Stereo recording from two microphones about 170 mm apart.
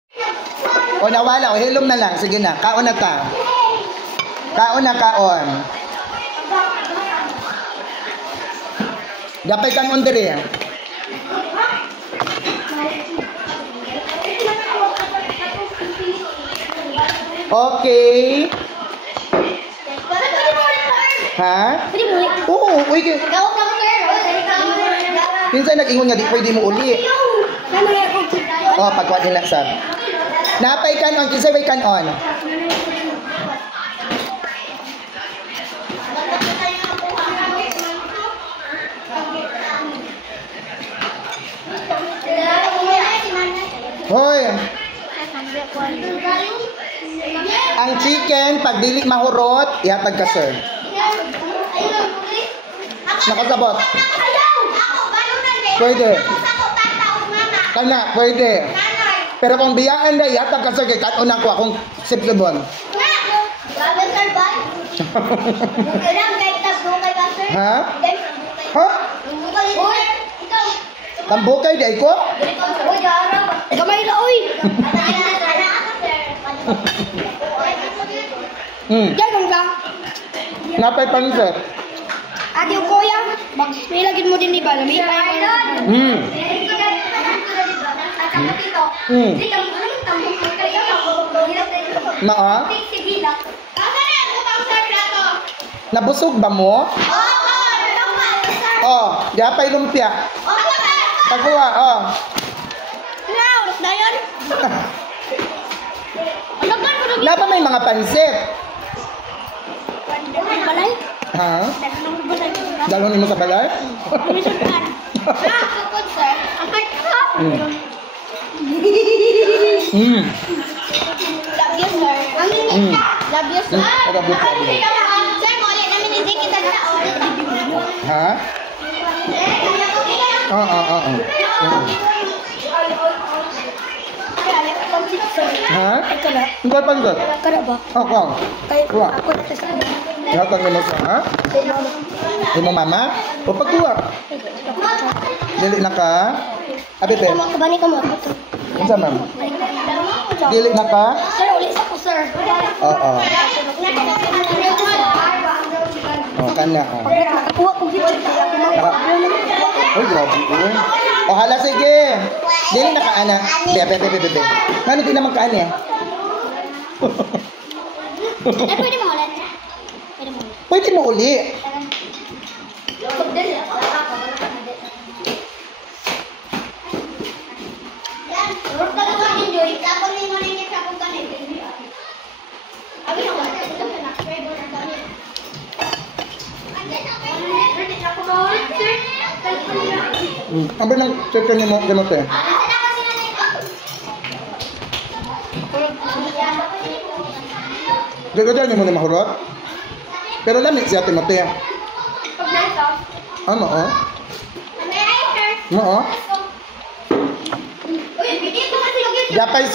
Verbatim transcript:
O nawala, o hilom na lang. Sige na, kaon na ta. Kaon na kaon. Gapay kan mo diri. Okay. Ha? Oo, uy. Pinsan nag-ingon nga di pwede mo uli. Oh, pagkuha din na sa. Napay kanon, kinsay way kanon. Hoy. Ang chicken pag dili mahurot, ihatag ka sir. Nakasabot. Pwede. Kana, pwede. Pero kung biyaan na, ihatag ka sir, kay katon ako akong sip-subon. Ha? Ha? Tambukay di ko? Gamay na oy. Hmm. Jangan lang. Napay pansit. Ate ko ya, maglagin mo din iba, may pa. Hmm. Hmm. Naa? Nabusog ba mo? Oh, diapay lumpia. Pagkuha, oh. Now, dayon. Wala ba may mga pansit? Balay? Ha? Dalawin mo sa balay? Hmm. Love you, sir. Mm. Love you, sir. Love you, sir. Sir, ulit namin hindi kita na ulit. Ha? Oo, oo, oo. Ha? Ikaw pa rin? Kada ba? Oo, oo. Ako na sa sana. Ihatag mo na sa, ha? Di mo mama? O pagkuha? Dili na ka? Abi, pe? Kabani ka mo. Ano sa ma'am? Dili na ka? Sir, ulit sa ko, sir. Oo. O, kanya, o. Nakuha kong video. Uy, grabe, uy. O, hala, sige. Dili na ka, anak. Bebe, bebe, bebe. Ano, di naman ka, anak? Eh, pwede mo ulit. Pwede mo ulit. Pwede mo ulit. Hmm. Ambil ng chicken ni mo, gamot eh. Gagawin mo na mahurot. Pero lamit siya Timothy. Ano oh? Ano oh? Japay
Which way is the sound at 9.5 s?
25° left (ahead or behind).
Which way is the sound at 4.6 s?
20° left (ahead or behind).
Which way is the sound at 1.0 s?
25° left (ahead or behind).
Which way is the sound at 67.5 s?
25° left (ahead or behind).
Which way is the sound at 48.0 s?
25° left (ahead or behind).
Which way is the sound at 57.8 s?
25° left (ahead or behind).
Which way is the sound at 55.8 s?
30° left (ahead or behind).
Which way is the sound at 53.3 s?
30° left (ahead or behind).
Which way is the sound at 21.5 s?
25° left (ahead or behind).